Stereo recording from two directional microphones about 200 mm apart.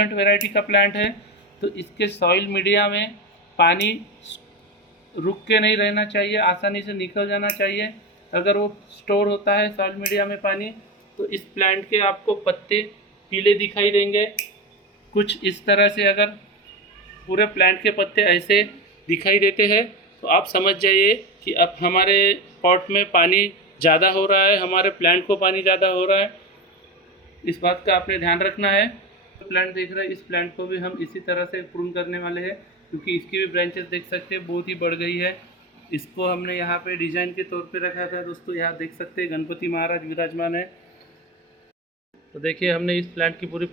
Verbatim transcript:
Variety का plant है, तो इसके सॉइल मीडिया में पानी रुक के नहीं रहना चाहिए, आसानी से निकल जाना चाहिए। अगर वो स्टोर होता है सॉइल मीडिया में पानी, तो इस प्लांट के आपको पत्ते पीले दिखाई देंगे। कुछ इस तरह से अगर पूरे प्लांट के पत्ते ऐसे दिखाई देते हैं तो आप समझ जाइए कि अब हमारे पॉट में पानी ज़्यादा हो रहा है, हमारे प्लांट को पानी ज़्यादा हो रहा है। इस बात का आपने ध्यान रखना है। प्लांट देख रहे हैं, इस प्लांट को भी हम इसी तरह से प्रून करने वाले हैं, क्योंकि इसकी भी ब्रांचेस देख सकते हैं बहुत ही बढ़ गई है। इसको हमने यहाँ पे डिज़ाइन के तौर पे रखा था दोस्तों। यहाँ देख सकते हैं गणपति महाराज विराजमान है। तो देखिए हमने इस प्लांट की पूरी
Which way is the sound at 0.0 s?
60° left (ahead or behind).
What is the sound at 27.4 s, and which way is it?
A man's voice, 55° left (ahead or behind).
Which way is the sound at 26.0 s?
30° left (ahead or behind).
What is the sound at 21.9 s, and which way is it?
Speech, 50° left (ahead or behind).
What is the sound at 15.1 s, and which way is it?
Speech, 60° left (ahead or behind).